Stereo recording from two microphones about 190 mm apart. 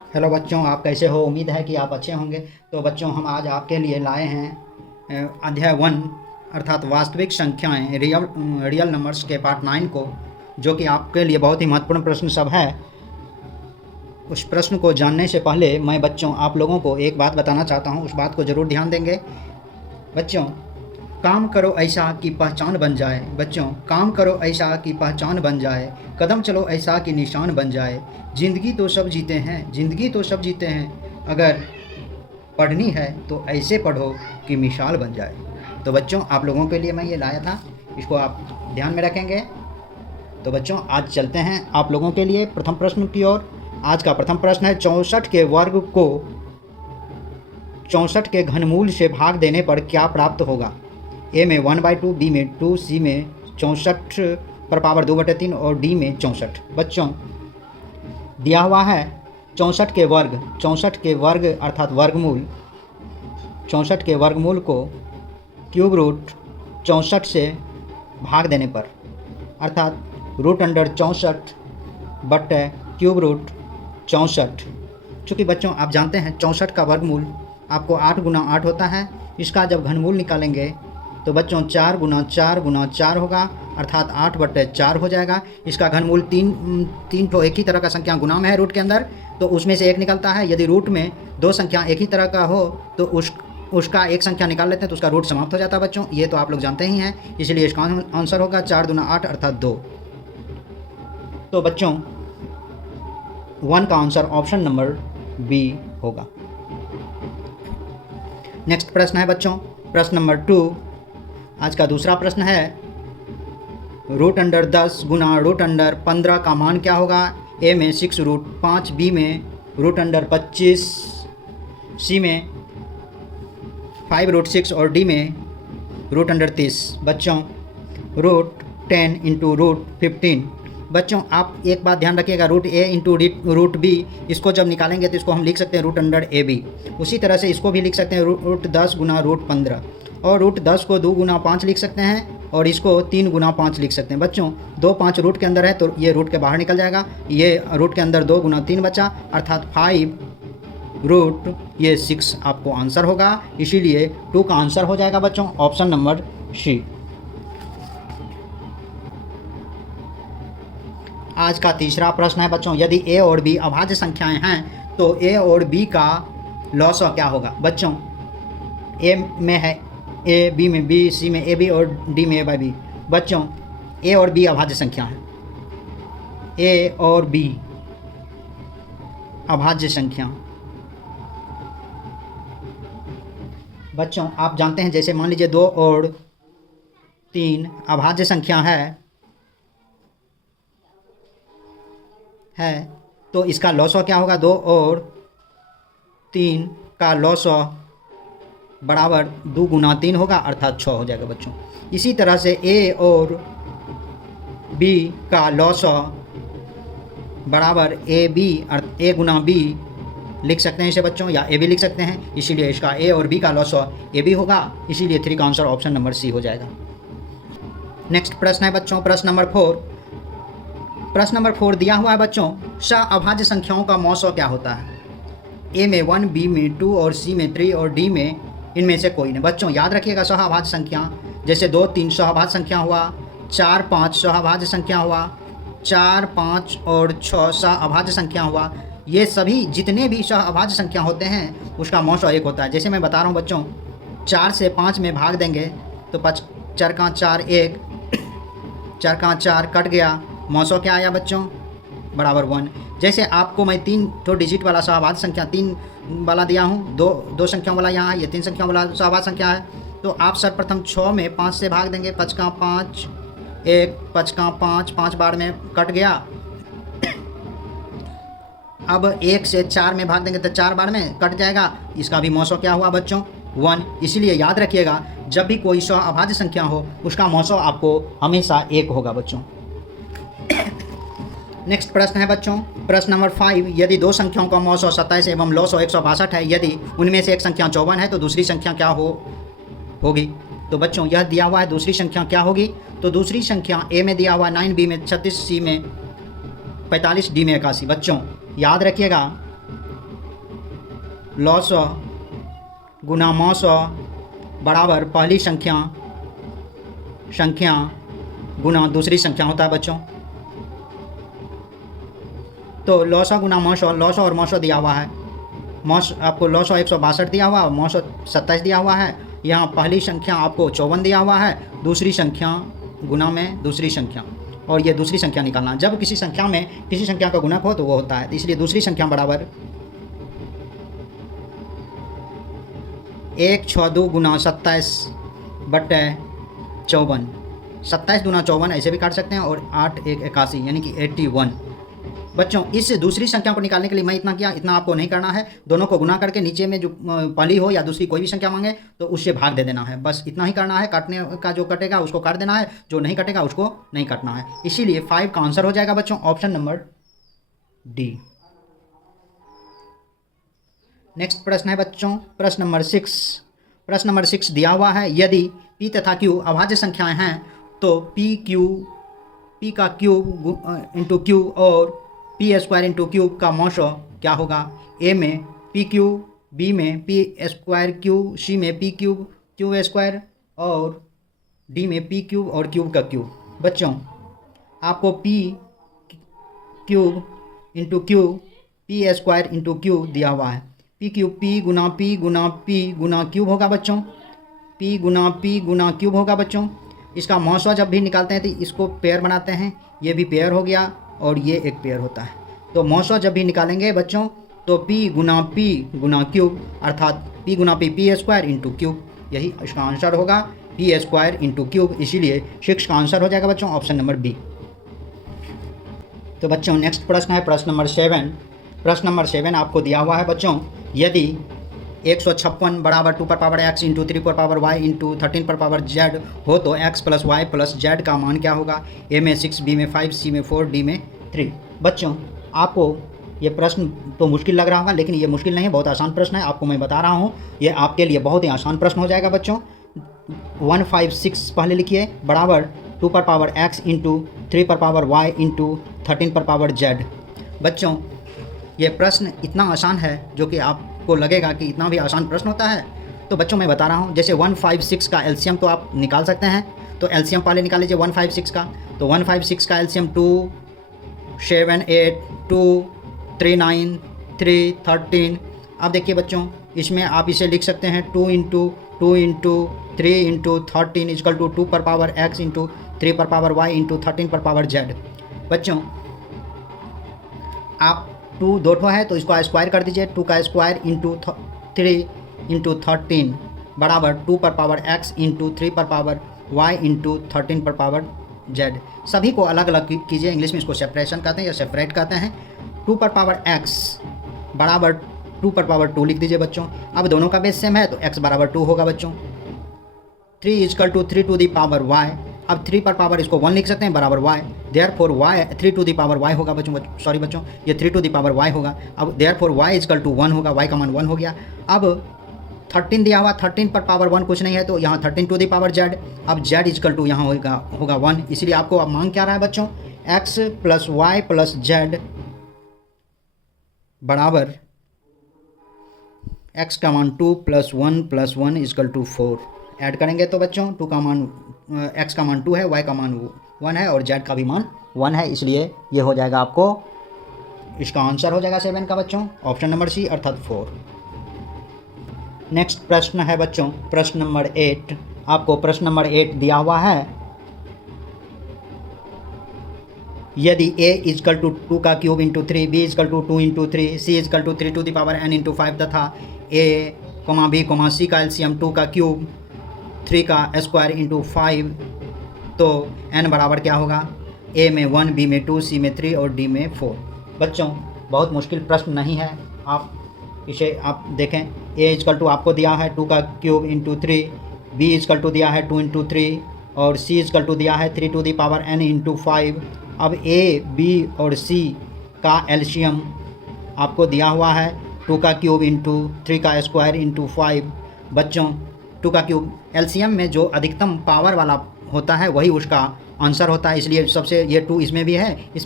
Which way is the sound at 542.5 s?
35° left (ahead or behind).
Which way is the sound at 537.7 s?
45° left (ahead or behind).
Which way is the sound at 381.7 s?
55° left (ahead or behind).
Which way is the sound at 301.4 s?
50° left (ahead or behind).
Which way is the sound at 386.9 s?
45° left (ahead or behind).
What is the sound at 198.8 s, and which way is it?
A man's voice, 50° left (ahead or behind).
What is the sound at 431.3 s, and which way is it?
Speech, 40° left (ahead or behind).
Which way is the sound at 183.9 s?
35° left (ahead or behind).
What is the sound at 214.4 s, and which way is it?
Speech, 50° left (ahead or behind).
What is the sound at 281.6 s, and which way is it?
Speech, 60° left (ahead or behind).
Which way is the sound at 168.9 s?
45° left (ahead or behind).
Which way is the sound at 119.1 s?
55° left (ahead or behind).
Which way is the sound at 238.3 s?
60° left (ahead or behind).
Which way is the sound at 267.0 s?
65° left (ahead or behind).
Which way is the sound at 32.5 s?
55° left (ahead or behind).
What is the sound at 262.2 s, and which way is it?
Speech, 60° left (ahead or behind).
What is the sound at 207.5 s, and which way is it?
Speech, 55° left (ahead or behind).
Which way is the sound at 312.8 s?
50° left (ahead or behind).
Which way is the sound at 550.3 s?
40° left (ahead or behind).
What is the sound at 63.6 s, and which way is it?
A man's voice, 30° left (ahead or behind).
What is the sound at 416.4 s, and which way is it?
Speech, 45° left (ahead or behind).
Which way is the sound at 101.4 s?
30° left (ahead or behind).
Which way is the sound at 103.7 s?
45° left (ahead or behind).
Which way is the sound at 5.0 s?
55° left (ahead or behind).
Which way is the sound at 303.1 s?
50° left (ahead or behind).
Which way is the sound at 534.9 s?
15° left (ahead or behind).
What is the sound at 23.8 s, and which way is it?
Speech, 60° left (ahead or behind).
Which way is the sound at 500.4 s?
55° left (ahead or behind).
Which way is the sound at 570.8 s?
40° left (ahead or behind).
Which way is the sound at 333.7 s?
50° left (ahead or behind).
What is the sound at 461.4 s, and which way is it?
Speech, 55° left (ahead or behind).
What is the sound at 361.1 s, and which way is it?
Speech, 55° left (ahead or behind).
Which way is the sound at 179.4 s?
50° left (ahead or behind).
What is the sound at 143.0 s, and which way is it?
Speech, 50° left (ahead or behind).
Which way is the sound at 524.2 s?
55° left (ahead or behind).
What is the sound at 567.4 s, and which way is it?
Speech, 35° left (ahead or behind).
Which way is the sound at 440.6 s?
40° left (ahead or behind).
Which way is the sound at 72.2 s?
35° left (ahead or behind).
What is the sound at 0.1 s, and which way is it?
Speech, 50° left (ahead or behind).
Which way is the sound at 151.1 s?
50° left (ahead or behind).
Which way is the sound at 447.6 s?
55° left (ahead or behind).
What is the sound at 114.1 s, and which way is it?
Speech, 45° left (ahead or behind).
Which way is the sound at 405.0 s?
55° left (ahead or behind).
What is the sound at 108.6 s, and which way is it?
Speech, 55° left (ahead or behind).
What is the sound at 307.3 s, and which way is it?
Speech, 55° left (ahead or behind).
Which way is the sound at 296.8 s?
60° left (ahead or behind).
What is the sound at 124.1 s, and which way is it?
Speech, 55° left (ahead or behind).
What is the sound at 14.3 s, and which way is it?
Speech, 55° left (ahead or behind).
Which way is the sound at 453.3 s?
55° left (ahead or behind).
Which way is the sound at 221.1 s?
55° left (ahead or behind).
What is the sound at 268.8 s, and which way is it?
Speech, 65° left (ahead or behind).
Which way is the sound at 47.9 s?
40° left (ahead or behind).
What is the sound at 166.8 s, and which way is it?
Speech, 60° left (ahead or behind).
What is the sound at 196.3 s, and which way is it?
A man's voice, 50° left (ahead or behind).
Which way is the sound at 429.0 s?
60° left (ahead or behind).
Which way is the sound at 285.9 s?
65° left (ahead or behind).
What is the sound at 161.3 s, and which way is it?
Speech, 50° left (ahead or behind).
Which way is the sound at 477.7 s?
55° left (ahead or behind).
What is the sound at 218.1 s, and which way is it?
Speech, 55° left (ahead or behind).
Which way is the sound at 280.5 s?
65° left (ahead or behind).